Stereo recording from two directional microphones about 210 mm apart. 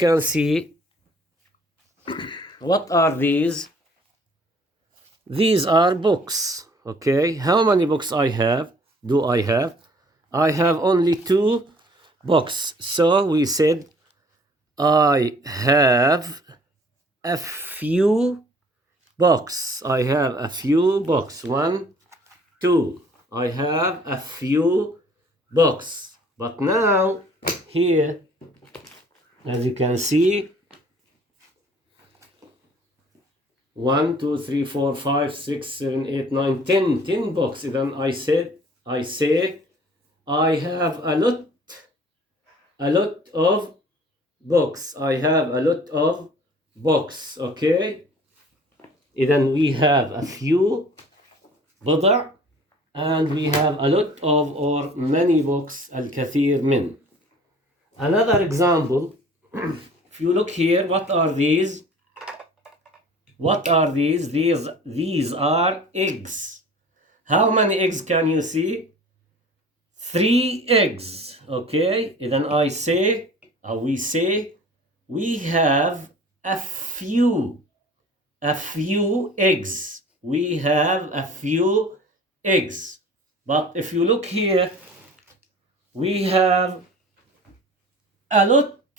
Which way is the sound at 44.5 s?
15° right (ahead or behind).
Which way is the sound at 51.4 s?
20° left (ahead or behind).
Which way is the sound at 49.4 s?
20° right (ahead or behind).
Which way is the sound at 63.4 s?
35° right (ahead or behind).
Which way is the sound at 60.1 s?
35° right (ahead or behind).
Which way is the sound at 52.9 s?
25° right (ahead or behind).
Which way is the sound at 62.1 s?
5° right (ahead or behind).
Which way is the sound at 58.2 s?
15° right (ahead or behind).